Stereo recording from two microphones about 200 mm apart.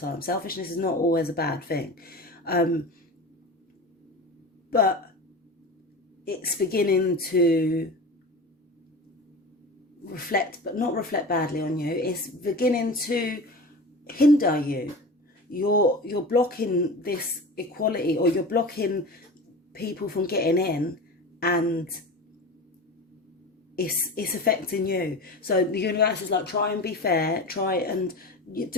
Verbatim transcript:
Um, selfishness is not always a bad thing. Um, but it's beginning to reflect, but not reflect badly on you. It's beginning to hinder you. You're, you're blocking this equality, or you're blocking people from getting in, and it's, it's affecting you. So the universe is like, try and be fair, try and you do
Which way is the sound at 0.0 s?
50° left (ahead or behind).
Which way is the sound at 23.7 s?
50° left (ahead or behind).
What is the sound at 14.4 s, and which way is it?
Speech, 45° left (ahead or behind).